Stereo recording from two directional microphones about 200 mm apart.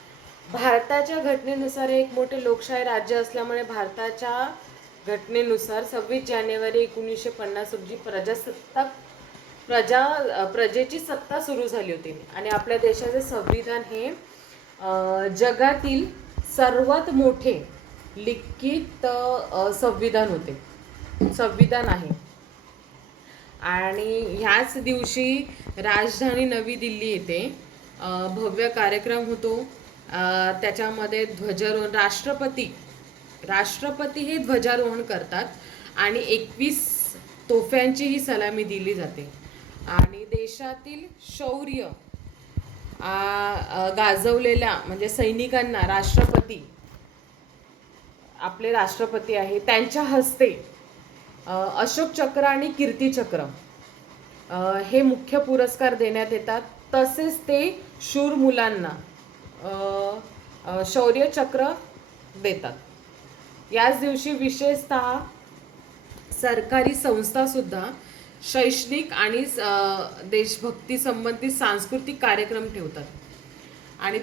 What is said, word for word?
भारताच्या घटनेनुसार एक मोठे लोकशाही राज्य असल्यामुळे भारताच्या घटनेनुसार सव्वीस जानेवारी एकोणीसशे पन्नास रोजी प्रजासत्ताक प्रजा प्रजेची सत्ता सुरू झाली होती आणि आपल्या देशाचे संविधान हे जगातील सर्वात मोठे लिखित संविधान होते संविधान आहे. आणि ह्याच दिवशी राजधानी नवी दिल्ली येथे भव्य कार्यक्रम होतो. त्याच्यामध्ये ध्वजारोहण राष्ट्रपती राष्ट्रपती हे ध्वजारोहण करतात आणि एकवीस तोफ्यांची ही सलामी दिली जाते आणि देशातील शौर्य गाजवलेल्या म्हणजे सैनिकांना राष्ट्रपती आपले राष्ट्रपती आहे त्यांच्या हस्ते अशोक चक्र आणि कीर्तिचक्र हे मुख्य पुरस्कार देण्यात येतात. तसेच ते शूर मुलांना शौर्य चक्र देतात. याच दिवशी विशेषतः सरकारी संस्थासुद्धा शैक्षणिक आणि देशभक्ती संबंधित सांस्कृतिक कार्यक्रम ठेवतात.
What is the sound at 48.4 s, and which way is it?
A woman's voice, 5° left (ahead or behind).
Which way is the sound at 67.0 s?
25° right (ahead or behind).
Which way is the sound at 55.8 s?
5° left (ahead or behind).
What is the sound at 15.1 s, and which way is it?
A woman's voice, 5° left (ahead or behind).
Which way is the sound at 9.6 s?
5° left (ahead or behind).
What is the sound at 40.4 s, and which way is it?
Speech, centre (ahead or behind).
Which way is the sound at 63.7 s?
5° left (ahead or behind).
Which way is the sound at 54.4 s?
5° left (ahead or behind).